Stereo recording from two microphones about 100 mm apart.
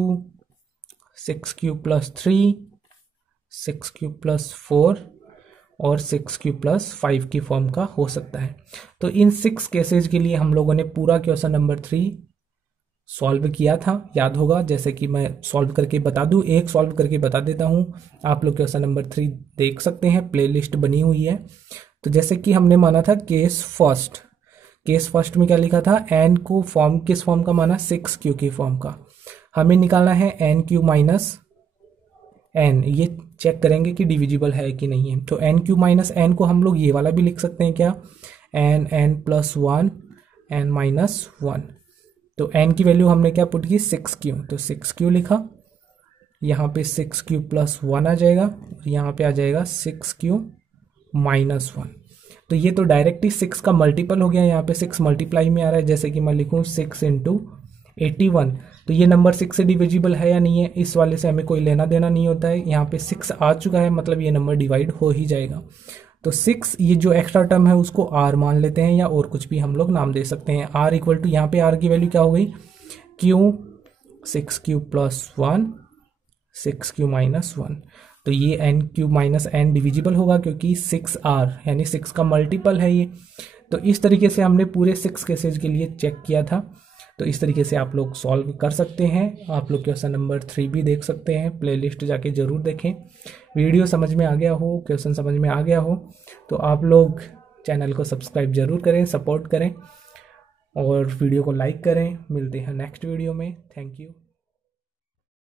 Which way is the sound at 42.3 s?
10° right (ahead or behind).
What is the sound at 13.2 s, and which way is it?
Speech, 15° right (ahead or behind).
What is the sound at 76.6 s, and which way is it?
Speech, 5° left (ahead or behind).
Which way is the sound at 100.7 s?
Centre (ahead or behind).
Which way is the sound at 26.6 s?
10° right (ahead or behind).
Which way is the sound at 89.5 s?
10° right (ahead or behind).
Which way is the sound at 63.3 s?
Centre (ahead or behind).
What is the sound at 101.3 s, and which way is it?
Speech, 20° left (ahead or behind).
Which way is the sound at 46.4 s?
10° right (ahead or behind).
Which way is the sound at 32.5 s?
20° right (ahead or behind).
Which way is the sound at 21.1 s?
30° right (ahead or behind).